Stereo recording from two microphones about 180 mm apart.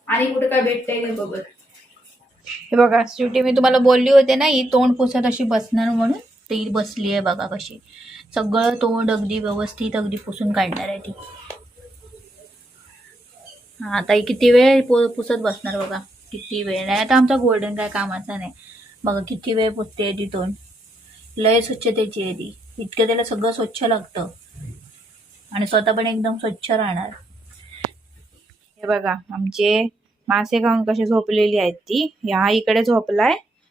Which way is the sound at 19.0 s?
20° right (ahead or behind).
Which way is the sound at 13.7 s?
Centre (ahead or behind).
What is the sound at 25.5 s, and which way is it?
Speech, 30° right (ahead or behind).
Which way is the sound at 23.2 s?
30° right (ahead or behind).